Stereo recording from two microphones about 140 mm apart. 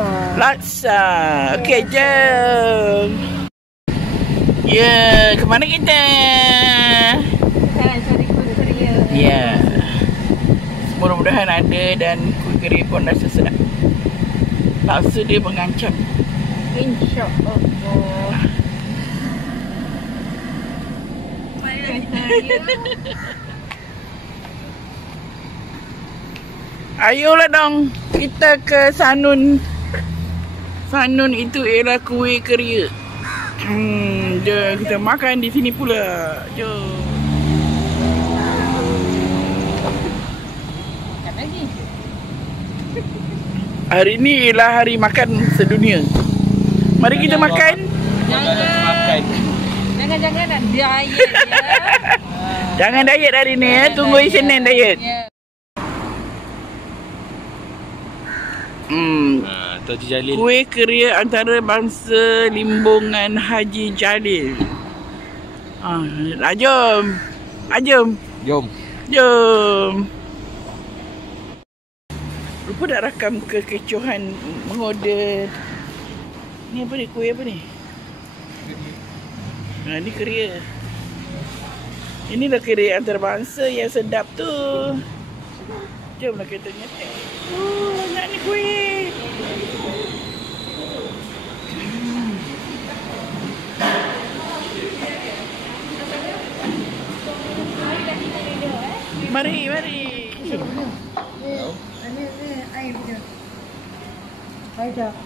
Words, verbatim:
Laksa. Okey, jom. Ya, ke mana kita? Kita nak cari kuih keria. Ya. Mudah-mudahan ada dan kuih keria pun rasa sedap. Laksa dia mengancam. InsyaAllah. Ayolah dong, kita ke Sanun. Sanun itu ialah kuih keria. Hmm, jom kita makan di sini pula. Jom. Hari ni ialah hari makan sedunia. Mari kita makan. Jangan. Jangan-jangan nak diet ya. Jangan diet hari ni ya. Tunggu Isnin diet. Hmm. Ha, Haji Jalil. Kuih keria antara bangsa Limbungan Haji Jalil. Ah, ha, jom. Ah, jom. Jom. Jom. Lupa nak rakam kekecohan mengorder. Ni apa ni? Kuih apa ni? Ha, ni keria. Inilah keria antarabangsa yang sedap tu. Jomlah kita nyetek. Oh, banyak ni kuih. Hmm. Mari, mari. Air dia. Air dah.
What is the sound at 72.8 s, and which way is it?
Speech, 15° left (ahead or behind).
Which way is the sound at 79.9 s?
Centre (ahead or behind).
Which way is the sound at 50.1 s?
15° left (ahead or behind).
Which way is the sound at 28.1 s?
25° left (ahead or behind).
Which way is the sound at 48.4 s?
5° left (ahead or behind).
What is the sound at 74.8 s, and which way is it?
Speech, 35° left (ahead or behind).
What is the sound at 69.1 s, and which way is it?
Speech, 15° left (ahead or behind).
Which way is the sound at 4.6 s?
5° right (ahead or behind).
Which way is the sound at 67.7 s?
15° left (ahead or behind).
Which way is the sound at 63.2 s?
Centre (ahead or behind).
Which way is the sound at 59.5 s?
55° left (ahead or behind).